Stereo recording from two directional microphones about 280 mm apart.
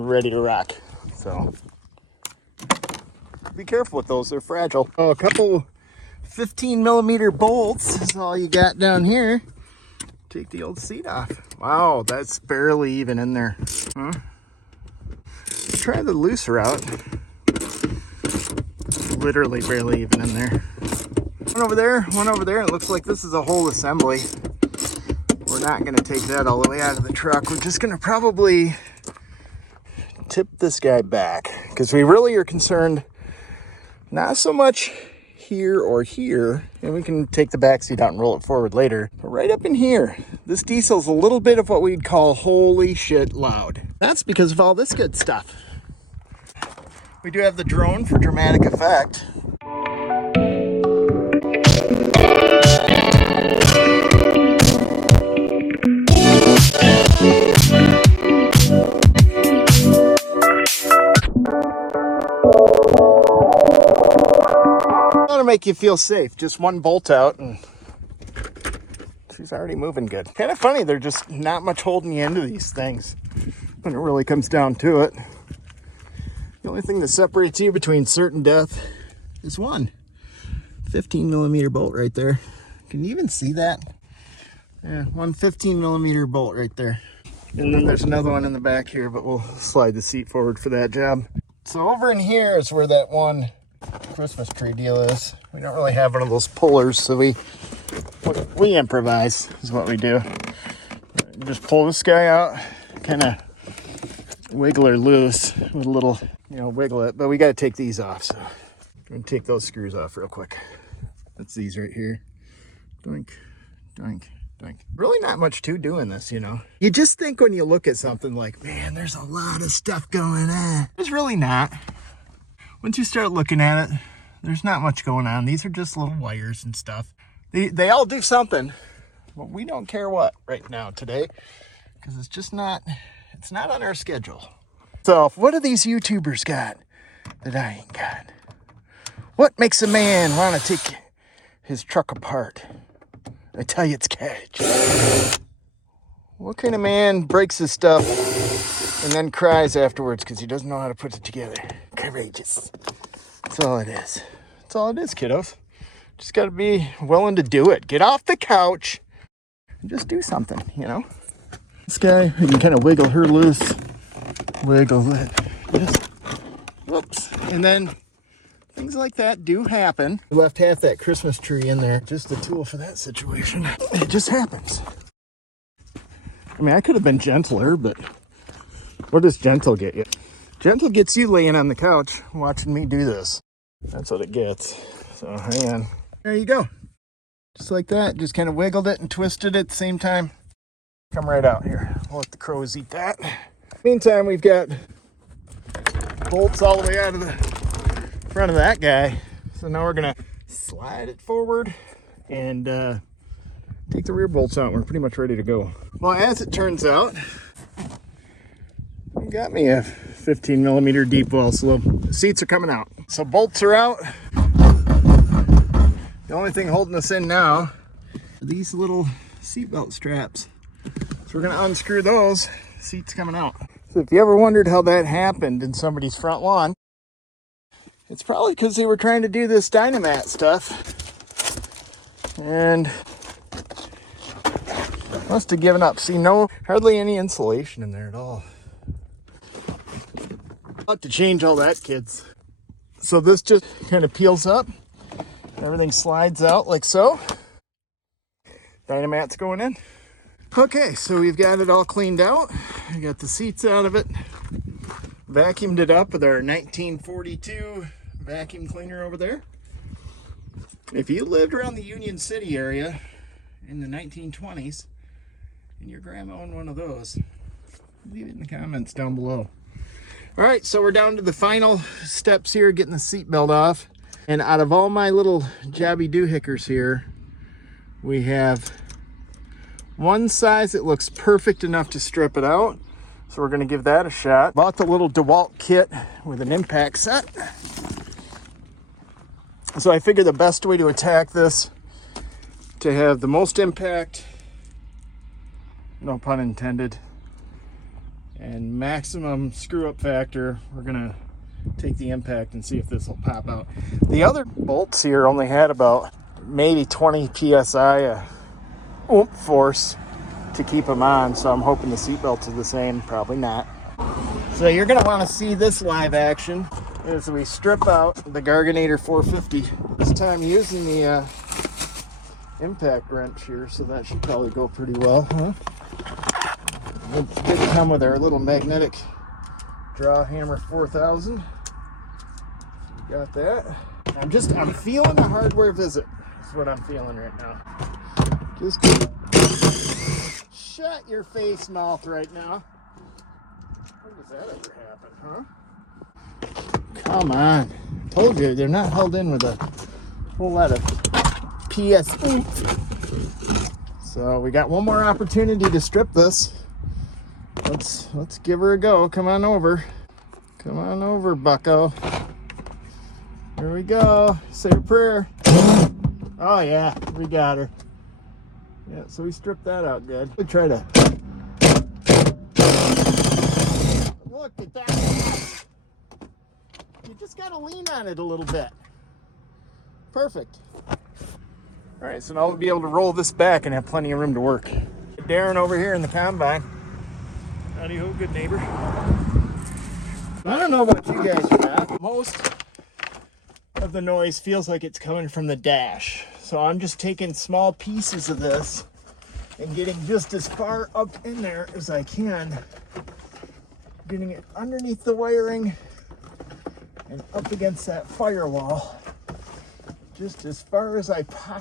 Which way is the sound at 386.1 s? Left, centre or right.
Centre.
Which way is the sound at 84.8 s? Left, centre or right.
Centre.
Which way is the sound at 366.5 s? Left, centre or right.
Left.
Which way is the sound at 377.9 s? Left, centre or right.
Left.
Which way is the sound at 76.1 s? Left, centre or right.
Centre.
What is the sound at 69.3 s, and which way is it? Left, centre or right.
Speech, centre.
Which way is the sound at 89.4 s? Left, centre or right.
Centre.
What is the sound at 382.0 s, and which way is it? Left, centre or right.
Speech, centre.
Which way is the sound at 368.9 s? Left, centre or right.
Left.